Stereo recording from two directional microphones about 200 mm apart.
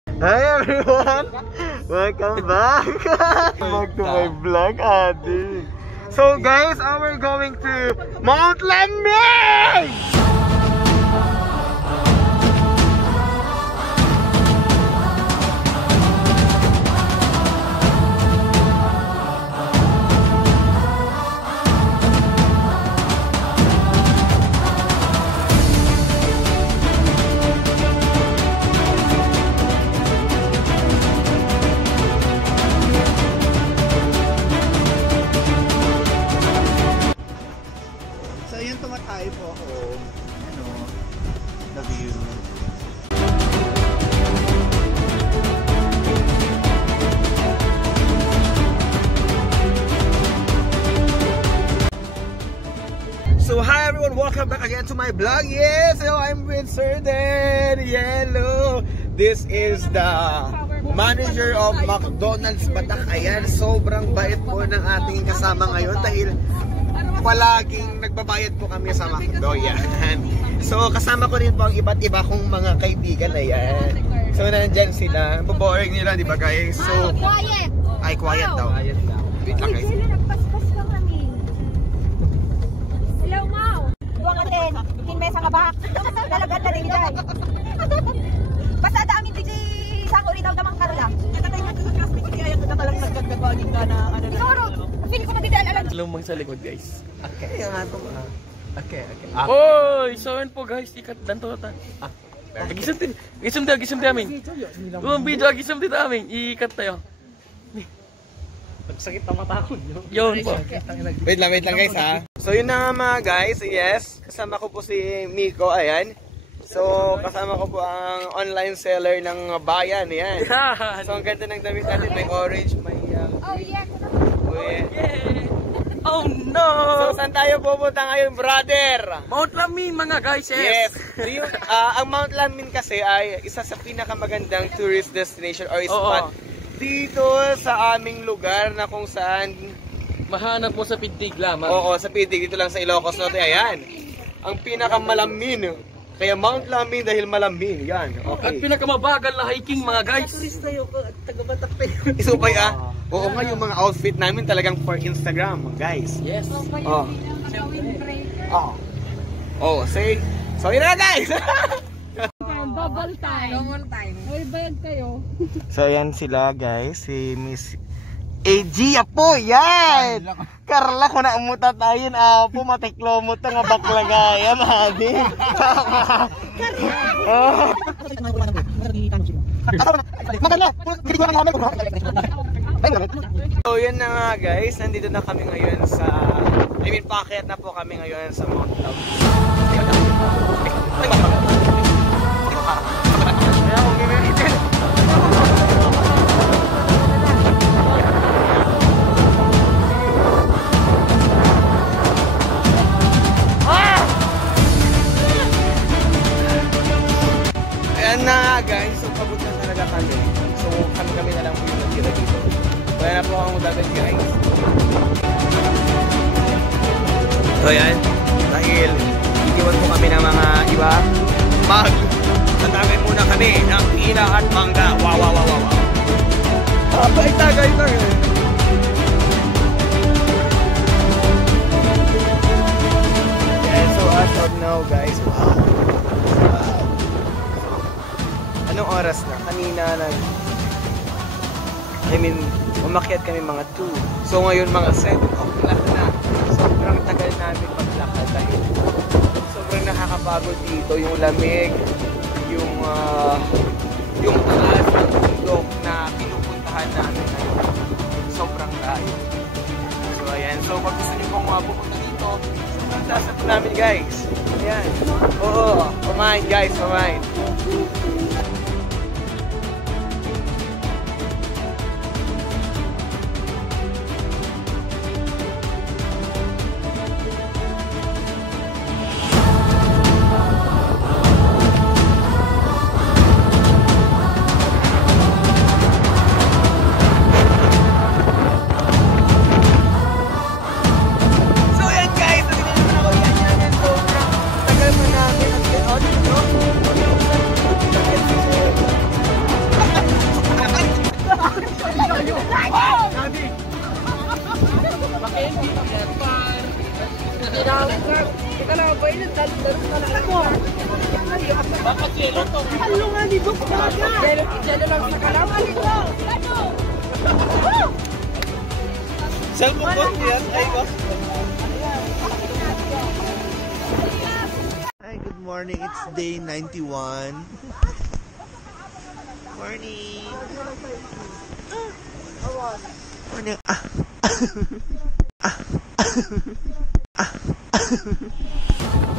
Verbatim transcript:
Hi everyone! Welcome back! Back to my vlog, Adi. So guys, uh, we're going to Mount Lambing! So hi everyone, welcome back again to my vlog. Yes, hello, I'm with Sir Dan. Hello. This is the manager of McDonald's Batak. Ayan, sobrang bait po ng ating kasama ngayon dahil palaging nagbabayad po kami sa McDo. Yan. So kasama ko rin po ang iba't iba kong mga kaibigan. Ayan. So nandyan sila. Boboring nila, di ba guys? So, ay, quiet daw. Wait lang guys. Kinmesa nga ba? Lalagad na rin dyan. Basta daamin di isang uri daw damang karo lang. Natatay nga sa classmate ko kaya ito talagang nagkagabagin ka na ano na. Siguro, feeling ko magdidaan alam. Lumang sa likod guys. Okay, yung atong ah. Okay, okay. Oy, sawen po guys, ikat danto ta. Ah. Gisum din. Gisum din, gisum din amin. Um video gisum din amin. Ikat tayo. Sakit na mata ko yun po. Wait lang, wait lang guys ha. So yun na nga mga guys, yes. Kasama ko po si Miko, ayan. So kasama ko po ang online seller ng bayan, ayan. So ang ganda ng damit natin, may orange, may uh, oh yeah. Oh yeah. Oh no. So saan tayo pupunta ngayon, brother? Mount Lambing mga guys, yes. Yes. So yung, uh, ang Mount Lambing kasi ay isa sa pinakamagandang tourist destination or spot. Oh, oh. Dito sa aming lugar na kung saan mahanap mo sa Pintig lamang. Oo, sa Pintig dito lang sa Ilocos Norte. Ayan. Ang pinakamalamin. Kaya Mount Lambing dahil malamin. Yan. Okay. At pinakamabagal na hiking mga guys. Turista tayo ko at taga-Batak pa yun. Isupay ah. Oo nga yung mga outfit namin talagang for Instagram, guys. Yes. Oh. Oh. Oh, say. So yun na guys. Double time. Double time. May bayad kayo. So ayan sila guys, si Miss A G po, yan! Karla ko na umuta tayo na po, matiklo mo ito nga baklagaya, mali. So yan na nga guys, nandito na kami ngayon sa, I mean, paakyat na po kami Kami ngayon sa Mount Love. Ayan na guys, so pagod na talaga kami. So kami kami na lang po yung nagkira dito. Wala na po akong dagat guys. So yan, dahil iiwan po kami ng mga iba, mag tatagay muna kami ng pila at mangga. Wow, wow, wow, wow, wow. Abay, tagay na eh. Yeah, so as of now guys, wow. Wow. Anong oras na? Kanina nag... I mean, umakyat kami mga two. So ngayon mga seven o'clock na. Sobrang tagal namin maglakad dahil sobrang nakakapagod dito. Yung lamig, yung uh, yung taas ng bundok na pinupuntahan namin ay sobrang layo. So ayan, so pag gusto nyo pong mapupunta dito, sobrang taas na po namin guys. Ayan, oo, pamain guys, pamain. Kita na ba yun? Dalo-dalo ka na ako. Bakit yelo to? Halo nga dito. Jelo lang sa kalaman dito. Ano? Cellphone ko yan. Ay ko. Hi, good morning. It's day ninety-one. Morning. Morning. Ah. Ah. Ah.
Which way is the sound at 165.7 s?
25° left (ahead or behind).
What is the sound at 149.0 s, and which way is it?
Speech, 15° left (ahead or behind).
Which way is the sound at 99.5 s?
10° left (ahead or behind).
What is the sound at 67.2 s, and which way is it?
Speech, 10° right (ahead or behind).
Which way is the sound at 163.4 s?
60° left (ahead or behind).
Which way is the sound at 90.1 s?
55° right (ahead or behind).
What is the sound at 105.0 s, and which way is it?
A man's voice, 5° left (ahead or behind).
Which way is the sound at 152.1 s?
Centre (ahead or behind).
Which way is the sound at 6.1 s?
5° right (ahead or behind).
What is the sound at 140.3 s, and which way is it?
A man's voice, 25° left (ahead or behind).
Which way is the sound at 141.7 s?
5° right (ahead or behind).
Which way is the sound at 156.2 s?
20° left (ahead or behind).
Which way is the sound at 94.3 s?
20° right (ahead or behind).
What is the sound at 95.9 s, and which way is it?
Speech, 5° left (ahead or behind).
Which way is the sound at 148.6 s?
35° left (ahead or behind).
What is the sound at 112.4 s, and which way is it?
A man's voice, 5° left (ahead or behind).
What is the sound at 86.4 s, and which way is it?
Speech, 30° right (ahead or behind).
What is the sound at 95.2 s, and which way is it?
Vehicle, 35° right (ahead or behind).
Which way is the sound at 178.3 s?
15° left (ahead or behind).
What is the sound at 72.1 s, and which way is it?
Speech, 30° right (ahead or behind).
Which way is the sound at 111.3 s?
50° left (ahead or behind).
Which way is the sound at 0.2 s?
Centre (ahead or behind).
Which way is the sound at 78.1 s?
Centre (ahead or behind).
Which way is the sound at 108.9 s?
20° left (ahead or behind).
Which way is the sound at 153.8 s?
Centre (ahead or behind).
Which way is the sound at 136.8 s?
5° right (ahead or behind).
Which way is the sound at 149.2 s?
Centre (ahead or behind).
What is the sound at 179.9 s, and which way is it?
Speech, 30° left (ahead or behind).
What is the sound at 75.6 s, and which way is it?
Speech, centre (ahead or behind).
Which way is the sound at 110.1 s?
10° left (ahead or behind).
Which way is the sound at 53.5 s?
Centre (ahead or behind).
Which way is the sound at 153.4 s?
15° left (ahead or behind).